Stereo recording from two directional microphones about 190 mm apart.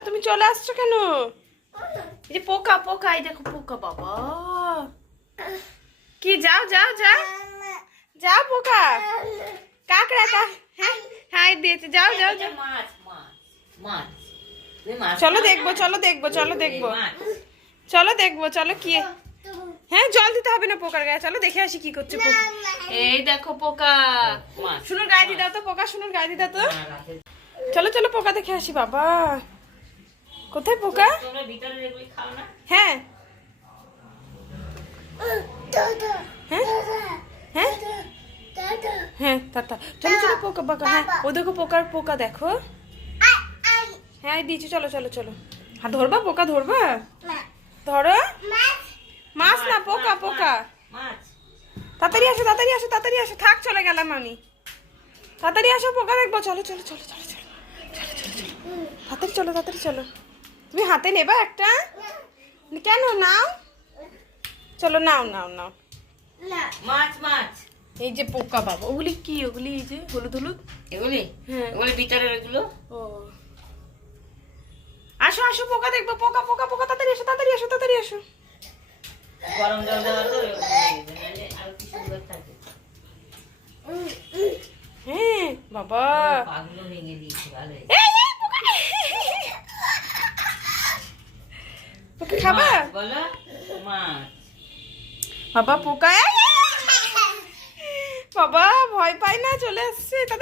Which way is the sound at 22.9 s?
Centre (ahead or behind).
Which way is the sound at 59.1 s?
15° right (ahead or behind).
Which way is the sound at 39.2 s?
10° right (ahead or behind).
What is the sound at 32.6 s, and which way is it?
Speech, 10° right (ahead or behind).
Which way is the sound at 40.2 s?
15° right (ahead or behind).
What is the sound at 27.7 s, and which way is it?
A woman's voice, 5° right (ahead or behind).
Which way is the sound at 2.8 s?
10° right (ahead or behind).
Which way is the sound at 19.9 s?
20° right (ahead or behind).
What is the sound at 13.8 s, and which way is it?
Speech, 30° right (ahead or behind).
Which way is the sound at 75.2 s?
10° right (ahead or behind).